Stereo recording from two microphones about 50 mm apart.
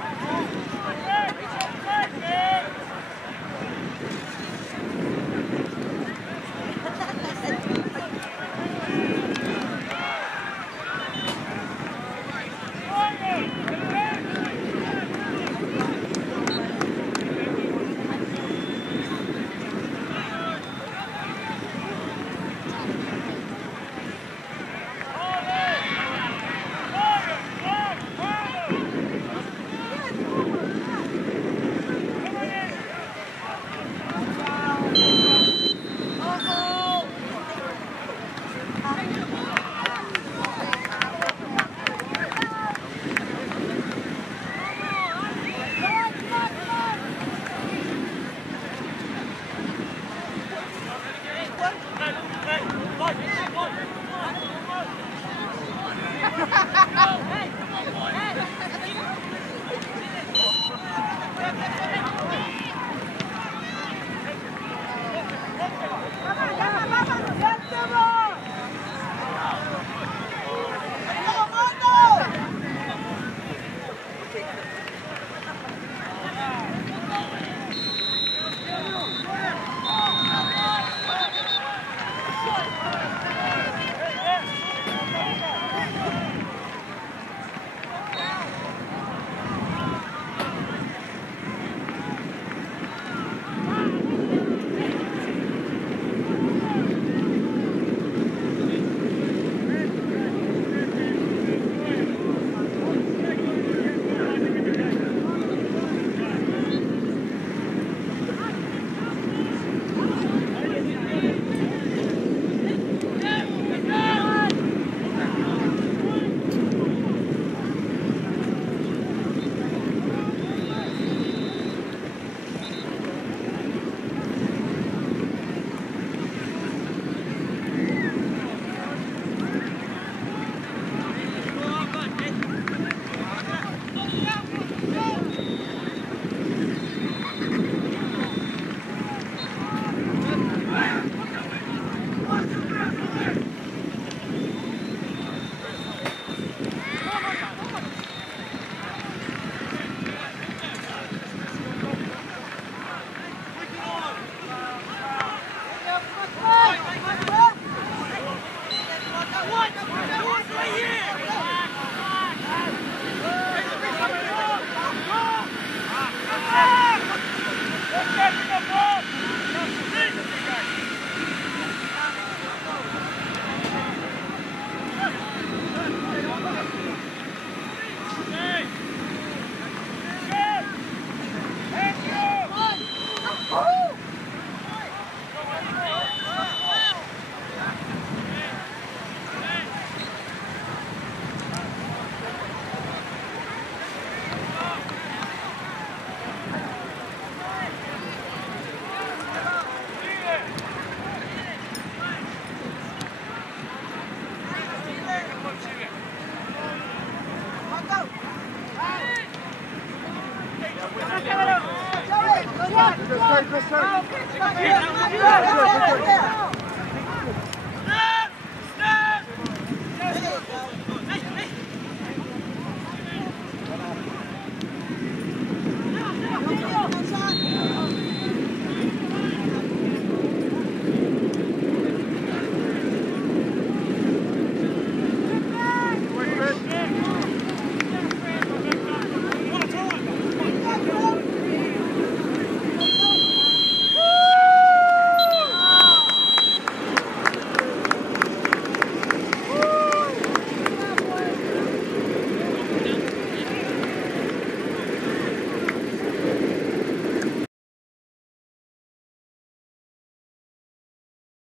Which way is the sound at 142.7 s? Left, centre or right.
Centre.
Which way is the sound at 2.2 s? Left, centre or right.
Right.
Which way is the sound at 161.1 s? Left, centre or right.
Left.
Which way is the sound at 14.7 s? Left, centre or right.
Centre.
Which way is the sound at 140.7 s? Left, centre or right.
Left.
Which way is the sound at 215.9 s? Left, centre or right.
Left.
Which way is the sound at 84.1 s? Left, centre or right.
Left.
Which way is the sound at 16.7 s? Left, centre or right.
Centre.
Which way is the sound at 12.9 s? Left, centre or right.
Centre.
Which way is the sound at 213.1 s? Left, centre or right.
Right.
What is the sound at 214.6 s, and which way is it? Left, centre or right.
Speech, centre.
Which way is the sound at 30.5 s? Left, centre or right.
Centre.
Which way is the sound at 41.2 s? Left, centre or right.
Centre.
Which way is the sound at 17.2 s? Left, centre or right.
Centre.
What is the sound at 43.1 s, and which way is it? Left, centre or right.
Boat, centre.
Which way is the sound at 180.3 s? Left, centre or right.
Centre.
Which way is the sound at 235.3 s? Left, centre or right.
Left.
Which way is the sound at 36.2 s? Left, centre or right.
Right.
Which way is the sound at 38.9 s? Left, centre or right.
Right.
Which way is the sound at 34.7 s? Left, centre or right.
Centre.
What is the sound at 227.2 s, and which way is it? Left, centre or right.
Vehicle, centre.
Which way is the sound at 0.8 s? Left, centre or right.
Centre.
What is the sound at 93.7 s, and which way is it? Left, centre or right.
Boat, centre.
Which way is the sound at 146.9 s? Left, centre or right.
Centre.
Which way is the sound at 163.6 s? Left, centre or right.
Centre.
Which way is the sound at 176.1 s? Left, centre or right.
Centre.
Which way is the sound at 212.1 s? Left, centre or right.
Left.